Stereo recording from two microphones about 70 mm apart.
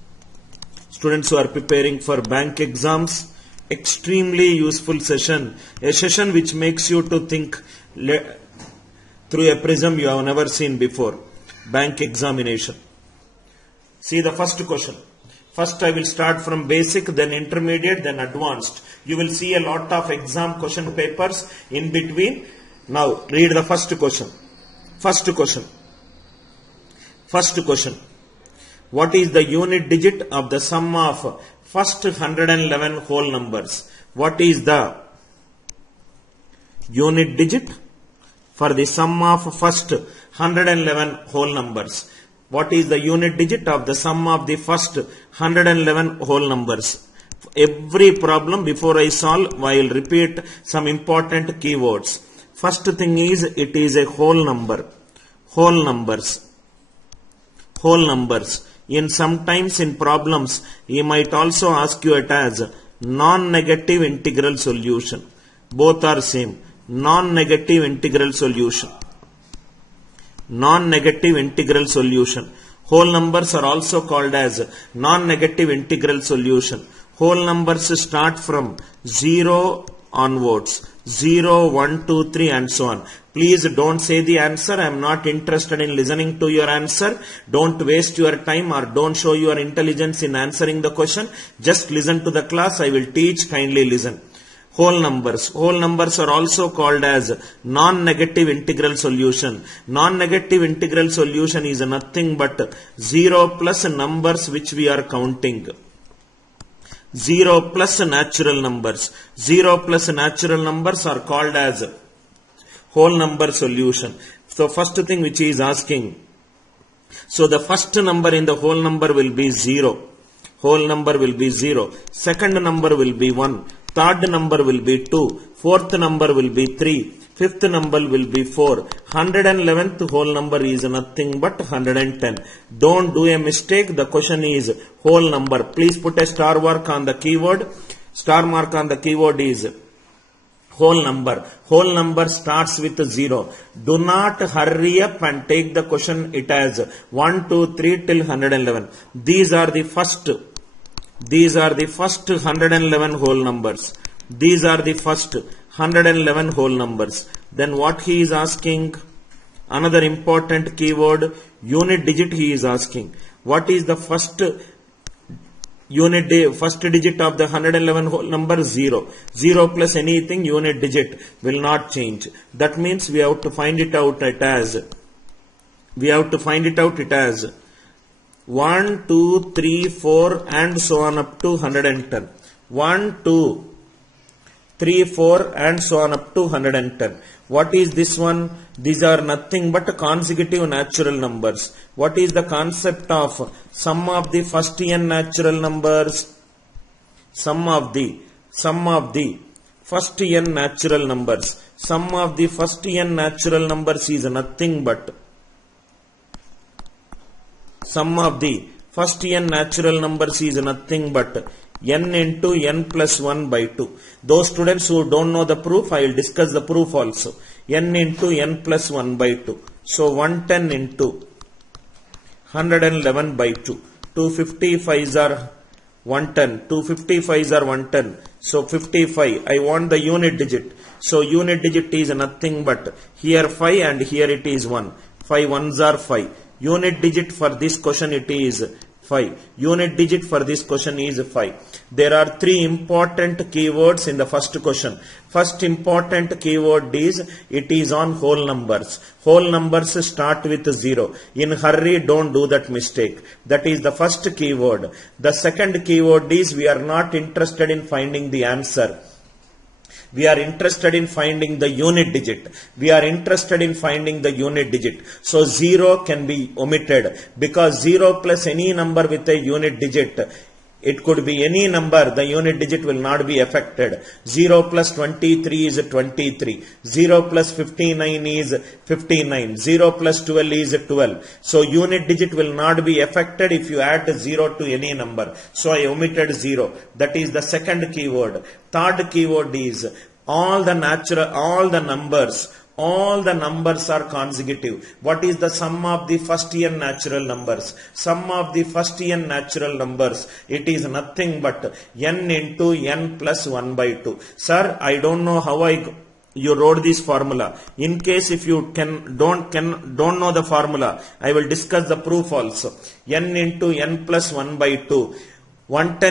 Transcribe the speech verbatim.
Students who are preparing for bank exams, extremely useful session. A session which makes you to think through a prism you have never seen before. Bank examination. See the first question. First I will start from basic, then intermediate, then advanced. You will see a lot of exam question papers in between. Now read the first question. First question. First question. What is the unit digit of the sum of first one hundred eleven whole numbers? What is the unit digit for the sum of first one hundred eleven whole numbers? What is the unit digit of the sum of the first one hundred eleven whole numbers? Every problem before I solve, I will repeat some important keywords. First thing is, it is a whole number. Whole numbers. Whole numbers. In sometimes in problems, he might also ask you it as non-negative integral solution. Both are same. Non-negative integral solution. Non-negative integral solution. Whole numbers are also called as non-negative integral solution. Whole numbers start from zero onwards. zero, one, two, three and so on. Please don't say the answer. I am not interested in listening to your answer. Don't waste your time or don't show your intelligence in answering the question. Just listen to the class. I will teach. Kindly listen. Whole numbers. Whole numbers are also called as non-negative integral solution. Non-negative integral solution is nothing but zero plus numbers which we are counting. zero plus natural numbers. zero plus natural numbers are called as whole number solution. So first thing which he is asking. So the first number in the whole number will be zero. Whole number will be zero. Second number will be one. Third number will be two. Fourth number will be three. Fifth number will be four. one hundred eleventh whole number is nothing but one hundred ten. Don't do a mistake. The question is whole number. Please put a star mark on the keyword. Star mark on the keyword is whole number. Whole number starts with zero. Do not hurry up and take the question it as one, two, three till one hundred eleven. These are the first. These are the first one hundred eleven whole numbers. These are the first one hundred eleven whole numbers. Then what he is asking? Another important keyword, unit digit he is asking. What is the first unit, first digit of the one hundred eleven whole number? Zero. Zero plus anything, unit digit will not change. That means we have to find it out it as, we have to find it out it as one, two, three, four and so on up to one hundred ten. one, two, three, four and so on up to one hundred ten. What is this one? These are nothing but consecutive natural numbers. What is the concept of sum of the first n natural numbers? Sum of the sum of the first n natural numbers. Sum of the first n natural numbers is nothing but sum of the first n natural numbers is nothing but n into n plus one by two. Those students who don't know the proof, I will discuss the proof also. N into n plus one by two. So one hundred ten into one hundred eleven by two. two fifty-fives are one hundred ten. two fifty-fives are one hundred ten. So fifty-five. I want the unit digit. So unit digit is nothing but here five and here it is one. five ones are five. Unit digit for this question it is five. Unit digit for this question is five. There are three important keywords in the first question. First important keyword is it is on whole numbers. Whole numbers start with zero. In hurry, don't do that mistake. That is the first keyword. The second keyword is we are not interested in finding the answer. We are interested in finding the unit digit. We are interested in finding the unit digit. So zero can be omitted because zero plus any number with a unit digit, it could be any number, the unit digit will not be affected. zero plus twenty-three is twenty-three. zero plus fifty-nine is fifty-nine. zero plus twelve is twelve. So unit digit will not be affected if you add zero to any number. So I omitted zero. That is the second keyword. Third keyword is all the natural, all the numbers, all the numbers are consecutive. What is the sum of the first n natural numbers? Sum of the first n natural numbers, it is nothing but n into n plus one by two. Sir, I don't know how I you wrote this formula. In case if you can don't can don't know the formula, I will discuss the proof also. N into n plus one by two. one hundred ten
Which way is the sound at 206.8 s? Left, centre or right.
Right.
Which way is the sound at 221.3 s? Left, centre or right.
Centre.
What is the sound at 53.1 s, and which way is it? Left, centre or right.
Speech, right.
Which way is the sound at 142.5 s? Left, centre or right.
Centre.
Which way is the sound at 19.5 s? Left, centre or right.
Centre.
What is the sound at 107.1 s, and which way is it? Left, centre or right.
A man's voice, centre.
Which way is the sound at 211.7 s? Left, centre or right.
Right.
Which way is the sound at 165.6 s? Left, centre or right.
Left.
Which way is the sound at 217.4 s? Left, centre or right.
Centre.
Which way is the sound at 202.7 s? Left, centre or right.
Right.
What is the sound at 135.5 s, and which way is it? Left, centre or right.
A man's voice, centre.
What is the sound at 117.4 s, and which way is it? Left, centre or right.
Speech, centre.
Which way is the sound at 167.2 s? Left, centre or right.
Centre.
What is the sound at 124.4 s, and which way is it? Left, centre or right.
A man's voice, centre.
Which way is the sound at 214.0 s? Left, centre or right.
Centre.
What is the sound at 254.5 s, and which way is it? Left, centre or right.
A man's voice, centre.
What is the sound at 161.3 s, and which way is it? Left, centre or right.
Speech, right.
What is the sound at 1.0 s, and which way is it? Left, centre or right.
A man's voice, centre.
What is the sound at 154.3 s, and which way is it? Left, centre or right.
A man's voice, right.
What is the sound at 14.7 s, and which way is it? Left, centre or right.
A man's voice, right.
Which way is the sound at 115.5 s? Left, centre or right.
Right.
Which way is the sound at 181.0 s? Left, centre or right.
Centre.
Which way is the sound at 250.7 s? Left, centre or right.
Centre.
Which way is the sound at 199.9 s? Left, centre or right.
Right.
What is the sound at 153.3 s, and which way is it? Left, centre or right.
A man's voice, centre.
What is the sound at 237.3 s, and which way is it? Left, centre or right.
A man's voice, centre.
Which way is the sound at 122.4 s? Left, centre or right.
Centre.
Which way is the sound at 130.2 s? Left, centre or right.
Centre.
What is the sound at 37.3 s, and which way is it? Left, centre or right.
A man's voice, right.